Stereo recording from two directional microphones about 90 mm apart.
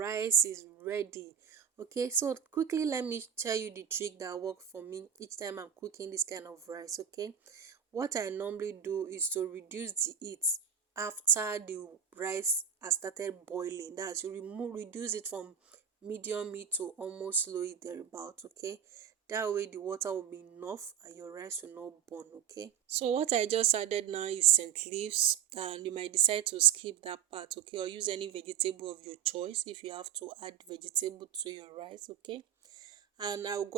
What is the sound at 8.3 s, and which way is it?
Speech, 20° right (ahead or behind).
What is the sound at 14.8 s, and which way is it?
Speech, 25° right (ahead or behind).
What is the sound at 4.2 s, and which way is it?
Speech, 35° right (ahead or behind).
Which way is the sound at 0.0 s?
35° right (ahead or behind).